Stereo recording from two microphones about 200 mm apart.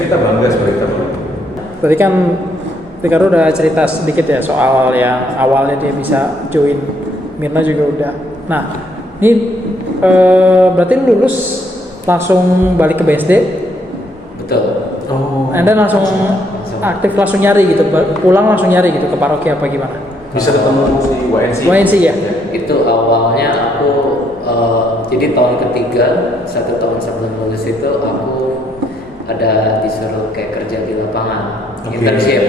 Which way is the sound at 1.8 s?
10° right (ahead or behind).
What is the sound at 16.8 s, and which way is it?
A woman's voice, 10° right (ahead or behind).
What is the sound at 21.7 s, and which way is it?
A woman's voice, 10° right (ahead or behind).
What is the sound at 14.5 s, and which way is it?
A man's voice, 50° left (ahead or behind).